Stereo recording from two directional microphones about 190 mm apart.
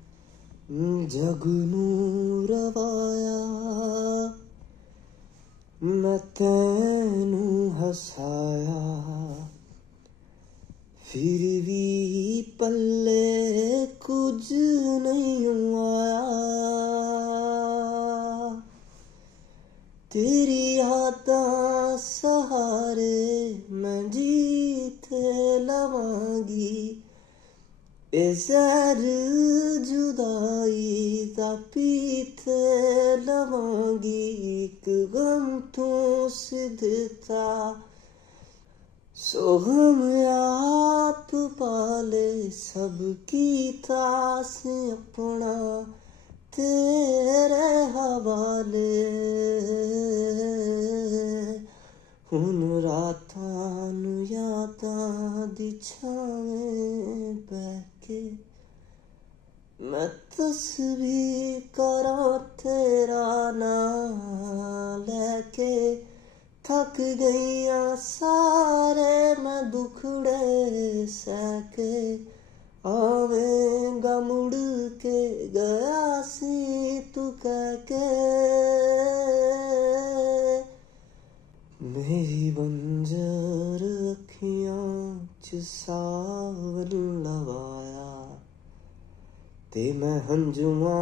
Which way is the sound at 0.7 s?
25° right (ahead or behind).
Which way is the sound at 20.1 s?
20° right (ahead or behind).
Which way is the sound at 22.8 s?
20° right (ahead or behind).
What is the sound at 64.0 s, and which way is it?
Humming, 50° right (ahead or behind).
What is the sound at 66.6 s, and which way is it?
Speech, 20° right (ahead or behind).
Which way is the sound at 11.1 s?
20° right (ahead or behind).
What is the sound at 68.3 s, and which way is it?
Music, 20° right (ahead or behind).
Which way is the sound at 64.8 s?
15° right (ahead or behind).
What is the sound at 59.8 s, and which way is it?
Speech, 15° right (ahead or behind).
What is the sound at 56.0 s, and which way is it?
Female singing, 35° right (ahead or behind).